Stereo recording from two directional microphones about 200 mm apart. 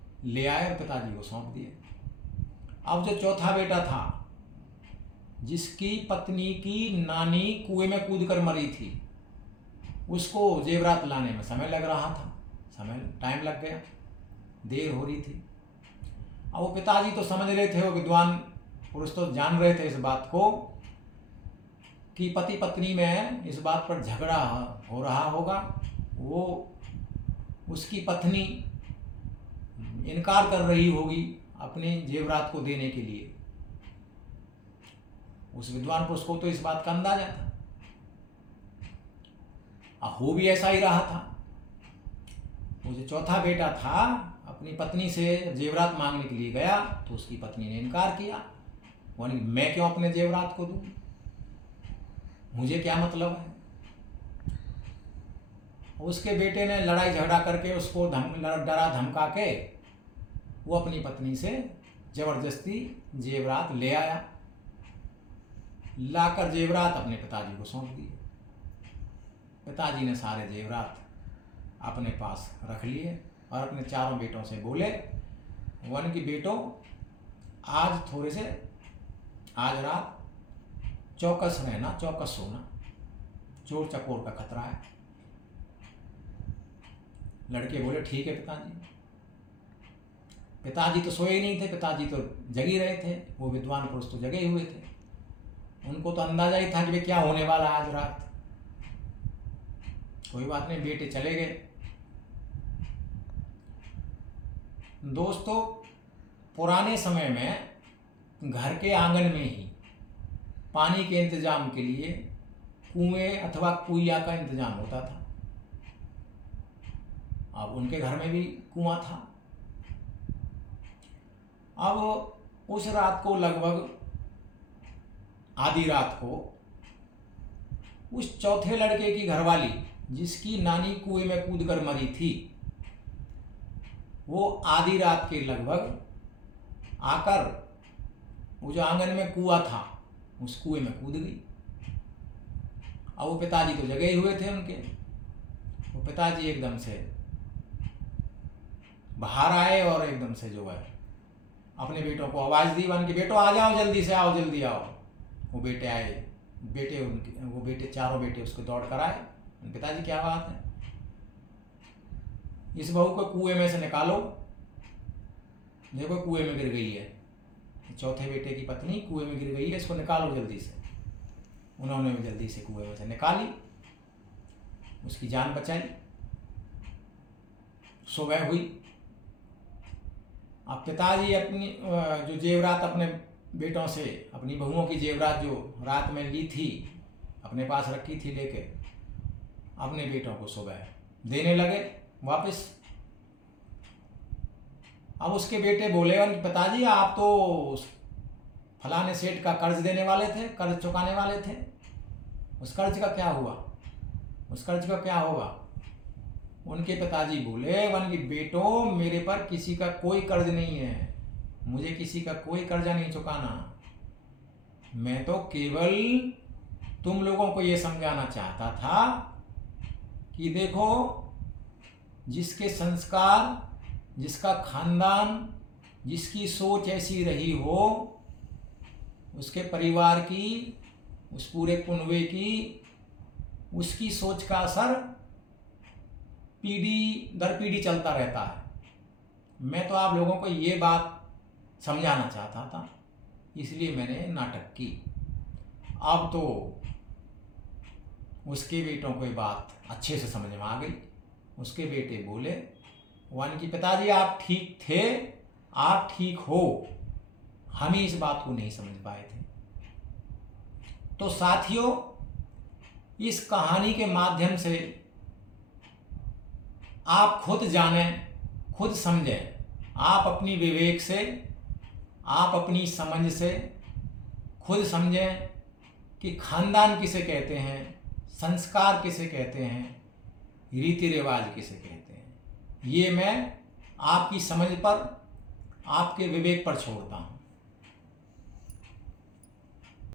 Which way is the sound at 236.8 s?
20° right (ahead or behind).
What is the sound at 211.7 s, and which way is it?
A man's voice, 20° right (ahead or behind).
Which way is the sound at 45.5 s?
20° right (ahead or behind).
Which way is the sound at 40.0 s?
20° right (ahead or behind).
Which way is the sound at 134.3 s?
25° right (ahead or behind).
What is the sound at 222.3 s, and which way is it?
A man's voice, 20° right (ahead or behind).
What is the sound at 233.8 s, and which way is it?
Speech, 20° right (ahead or behind).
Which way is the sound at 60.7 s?
20° right (ahead or behind).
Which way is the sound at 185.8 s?
20° right (ahead or behind).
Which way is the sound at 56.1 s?
20° right (ahead or behind).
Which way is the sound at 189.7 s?
20° right (ahead or behind).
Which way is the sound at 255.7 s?
20° right (ahead or behind).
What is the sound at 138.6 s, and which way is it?
A man's voice, 25° right (ahead or behind).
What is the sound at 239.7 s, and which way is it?
Speech, 20° right (ahead or behind).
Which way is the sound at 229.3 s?
25° right (ahead or behind).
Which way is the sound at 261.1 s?
20° right (ahead or behind).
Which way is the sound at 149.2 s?
20° right (ahead or behind).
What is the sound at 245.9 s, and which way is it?
A man's voice, 20° right (ahead or behind).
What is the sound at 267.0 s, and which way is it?
Speech, 20° right (ahead or behind).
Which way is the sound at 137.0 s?
20° right (ahead or behind).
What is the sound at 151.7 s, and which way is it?
A man's voice, 20° right (ahead or behind).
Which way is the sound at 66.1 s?
20° right (ahead or behind).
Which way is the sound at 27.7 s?
20° right (ahead or behind).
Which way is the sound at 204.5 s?
20° right (ahead or behind).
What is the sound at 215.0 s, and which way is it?
A man's voice, 20° right (ahead or behind).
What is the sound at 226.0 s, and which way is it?
Speech, 25° right (ahead or behind).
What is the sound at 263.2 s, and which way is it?
Speech, 20° right (ahead or behind).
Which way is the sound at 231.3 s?
20° right (ahead or behind).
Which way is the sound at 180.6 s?
20° right (ahead or behind).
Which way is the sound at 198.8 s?
20° right (ahead or behind).